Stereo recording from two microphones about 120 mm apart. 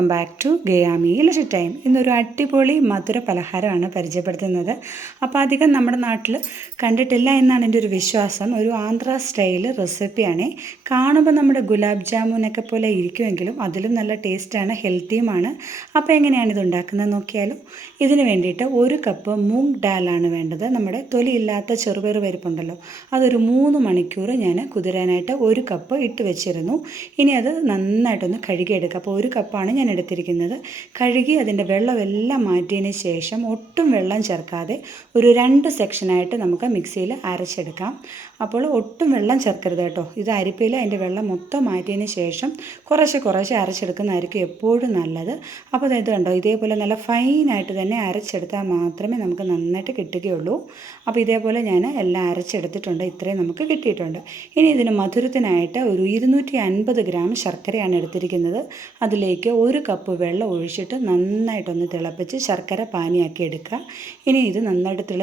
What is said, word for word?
Back to ഗയാമി Lush time. ഇന്നൊരു അടിപൊളി മധുര പലഹാരമാണ് പരിചയപ്പെടുത്തുന്നത്. അപ്പോൾ അധികം നമ്മുടെ നാട്ടിൽ കണ്ടിട്ടില്ല എന്നാണ് എൻ്റെ ഒരു വിശ്വാസം. ഒരു ആന്ധ്ര സ്റ്റൈൽ റെസിപ്പിയാണ്. കാണുമ്പോൾ നമ്മുടെ ഗുലാബ് ജാമുനൊക്കെ പോലെ ഇരിക്കുമെങ്കിലും അതിലും നല്ല ടേസ്റ്റാണ്, ഹെൽത്തിയുമാണ്. അപ്പോൾ എങ്ങനെയാണ് ഇത് ഉണ്ടാക്കുന്നത് നോക്കിയാലും. ഇതിന് വേണ്ടിയിട്ട് ഒരു കപ്പ് മൂങ് ഡാലാണ് വേണ്ടത്. നമ്മുടെ തൊലിയില്ലാത്ത ചെറുപയർ പരിപ്പുണ്ടല്ലോ, അതൊരു മൂന്ന് മണിക്കൂർ ഞാൻ കുതിരാനായിട്ട് ഒരു കപ്പ് ഇട്ട് വെച്ചിരുന്നു. ഇനി അത് നന്നായിട്ടൊന്ന് കഴുകിയെടുക്കുക. അപ്പോൾ ഒരു കപ്പാണ് ഞാൻ എടുത്തിരിക്കുന്നത്. കഴുകി അതിൻ്റെ വെള്ളമെല്ലാം മാറ്റിയതിന് ശേഷം ഒട്ടും വെള്ളം ചേർക്കാതെ ഒരു രണ്ട് സെക്ഷനായിട്ട് നമുക്ക് മിക്സിയിൽ അരച്ചെടുക്കാം. അപ്പോൾ ഒട്ടും വെള്ളം ചേർക്കരുത് കേട്ടോ. ഇത് അരിപ്പയിൽ അതിൻ്റെ വെള്ളം മൊത്തം മാറ്റിയതിന് ശേഷം കുറച്ച് കുറച്ച് അരച്ചെടുക്കുന്നതായിരിക്കും എപ്പോഴും നല്ലത്. അപ്പോൾ ഇത് കണ്ടോ, ഇതേപോലെ നല്ല ഫൈനായിട്ട് തന്നെ അരച്ചെടുത്താൽ മാത്രമേ നമുക്ക് നന്നായിട്ട് കിട്ടുകയുള്ളൂ. അപ്പോൾ ഇതേപോലെ ഞാൻ എല്ലാം അരച്ചെടുത്തിട്ടുണ്ട്. ഇത്രയും നമുക്ക് കിട്ടിയിട്ടുണ്ട്. ഇനി ഇതിന് മധുരത്തിനായിട്ട് ഒരു ഇരുന്നൂറ്റി അൻപത് ഗ്രാം ശർക്കരയാണ് എടുത്തിരിക്കുന്നത്. അതിലേക്ക് ഒരു കപ്പ് വെള്ളം ഒഴിച്ചിട്ട് നന്നായിട്ടൊന്ന് തിളപ്പിച്ച് ശർക്കര പാനിയാക്കി എടുക്കുക. ഇനി ഇത് നന്നായിട്ട് തിള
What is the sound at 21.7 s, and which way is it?
A woman's voice, 25° right (ahead or behind).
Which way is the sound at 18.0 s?
15° right (ahead or behind).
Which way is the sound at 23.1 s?
20° right (ahead or behind).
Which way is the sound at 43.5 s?
25° right (ahead or behind).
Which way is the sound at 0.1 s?
25° right (ahead or behind).